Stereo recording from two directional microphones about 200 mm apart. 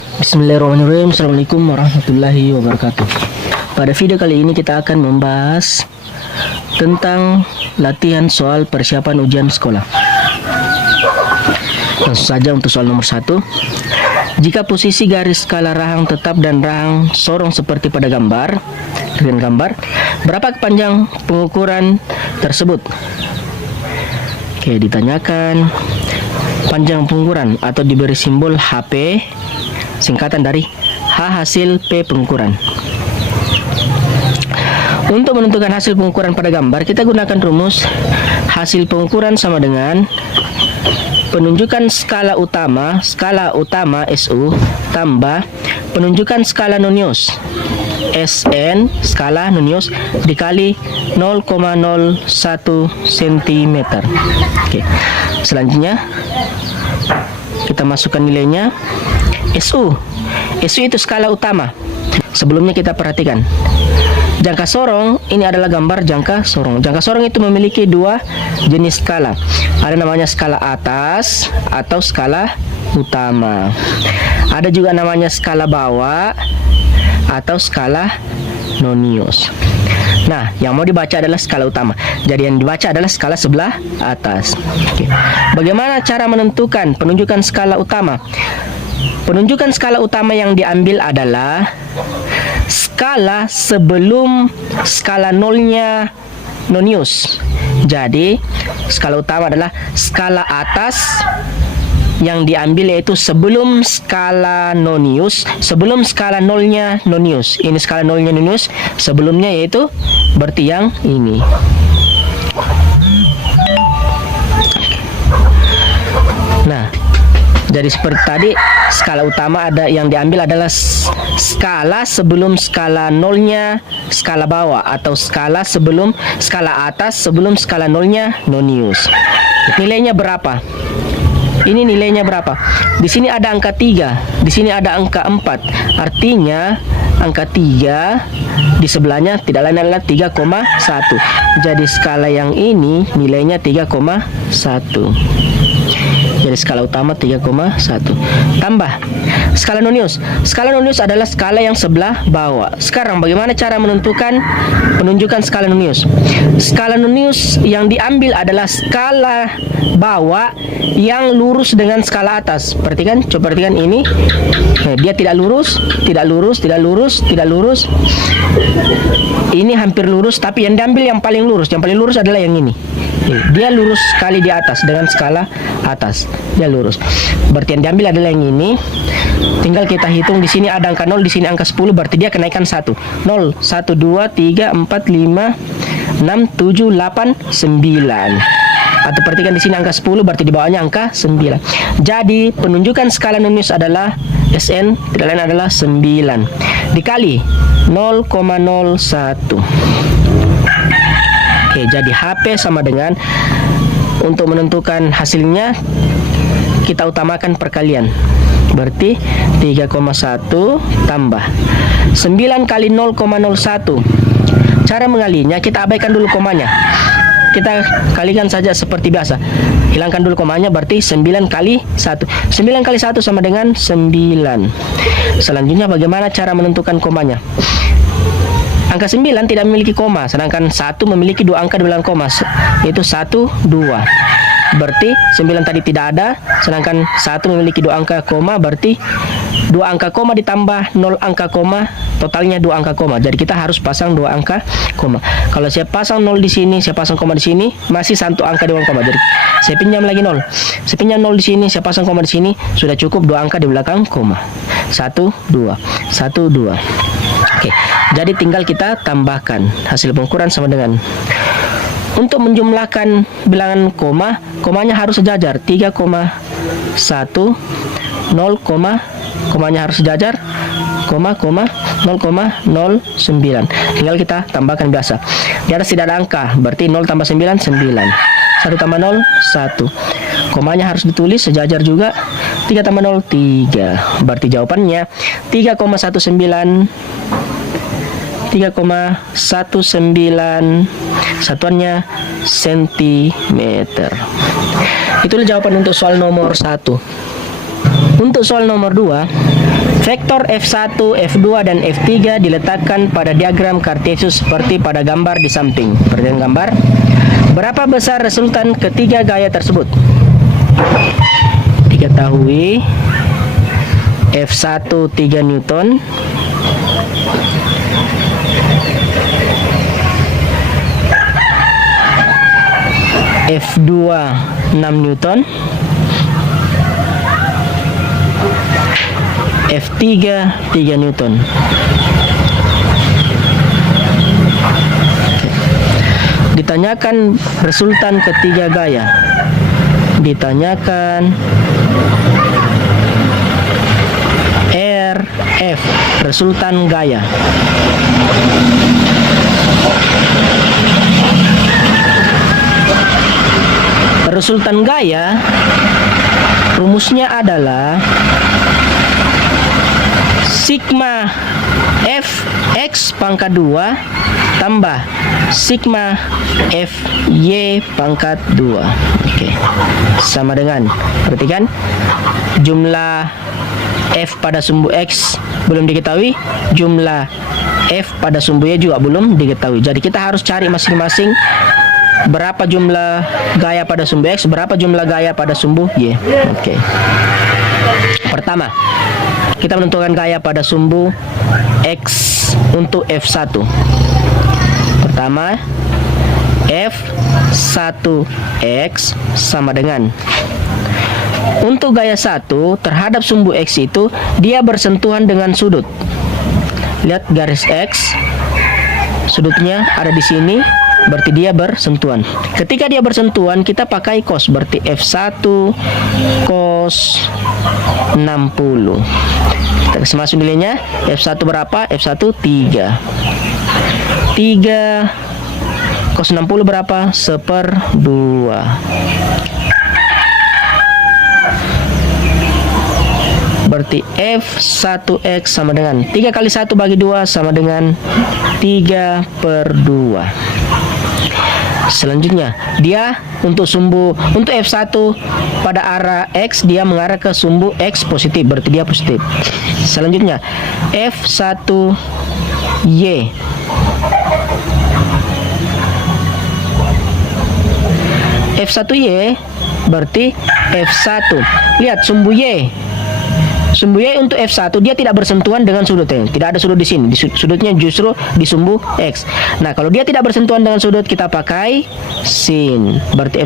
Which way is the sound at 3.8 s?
55° left (ahead or behind).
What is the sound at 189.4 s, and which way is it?
Speech, 50° left (ahead or behind).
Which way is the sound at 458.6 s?
45° left (ahead or behind).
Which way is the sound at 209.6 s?
45° left (ahead or behind).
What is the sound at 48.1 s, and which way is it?
Speech, 40° left (ahead or behind).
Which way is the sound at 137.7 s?
50° left (ahead or behind).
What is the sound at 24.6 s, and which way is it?
Speech, 45° left (ahead or behind).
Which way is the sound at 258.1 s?
50° left (ahead or behind).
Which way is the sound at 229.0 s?
45° left (ahead or behind).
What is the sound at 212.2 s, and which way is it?
Speech, 45° left (ahead or behind).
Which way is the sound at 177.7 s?
45° left (ahead or behind).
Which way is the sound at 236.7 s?
50° left (ahead or behind).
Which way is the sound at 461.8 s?
50° left (ahead or behind).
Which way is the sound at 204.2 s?
50° left (ahead or behind).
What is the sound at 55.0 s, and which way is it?
Speech, 55° left (ahead or behind).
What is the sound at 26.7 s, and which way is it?
Speech, 45° left (ahead or behind).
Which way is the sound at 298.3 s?
50° left (ahead or behind).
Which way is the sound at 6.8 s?
55° left (ahead or behind).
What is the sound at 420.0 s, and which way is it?
Speech, 45° left (ahead or behind).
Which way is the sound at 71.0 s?
45° left (ahead or behind).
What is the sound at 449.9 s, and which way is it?
Speech, 45° left (ahead or behind).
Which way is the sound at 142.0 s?
50° left (ahead or behind).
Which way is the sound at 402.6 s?
50° left (ahead or behind).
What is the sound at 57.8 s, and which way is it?
Speech, 50° left (ahead or behind).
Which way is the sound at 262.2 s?
50° left (ahead or behind).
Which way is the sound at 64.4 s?
45° left (ahead or behind).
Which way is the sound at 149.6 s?
50° left (ahead or behind).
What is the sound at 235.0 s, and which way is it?
Speech, 45° left (ahead or behind).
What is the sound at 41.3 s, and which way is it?
Speech, 45° left (ahead or behind).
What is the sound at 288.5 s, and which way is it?
Speech, 50° left (ahead or behind).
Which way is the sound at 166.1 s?
45° left (ahead or behind).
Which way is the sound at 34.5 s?
50° left (ahead or behind).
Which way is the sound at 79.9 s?
50° left (ahead or behind).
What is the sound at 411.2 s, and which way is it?
Speech, 50° left (ahead or behind).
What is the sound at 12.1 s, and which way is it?
Speech, 55° left (ahead or behind).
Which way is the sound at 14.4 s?
45° left (ahead or behind).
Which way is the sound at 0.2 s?
10° left (ahead or behind).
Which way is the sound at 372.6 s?
50° left (ahead or behind).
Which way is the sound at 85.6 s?
50° left (ahead or behind).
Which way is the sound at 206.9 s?
50° left (ahead or behind).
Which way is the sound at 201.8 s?
45° left (ahead or behind).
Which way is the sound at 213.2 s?
50° left (ahead or behind).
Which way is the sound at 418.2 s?
50° left (ahead or behind).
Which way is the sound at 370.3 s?
50° left (ahead or behind).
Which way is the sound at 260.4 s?
55° left (ahead or behind).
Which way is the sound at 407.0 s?
45° left (ahead or behind).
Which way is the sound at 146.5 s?
45° left (ahead or behind).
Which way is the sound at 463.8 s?
45° left (ahead or behind).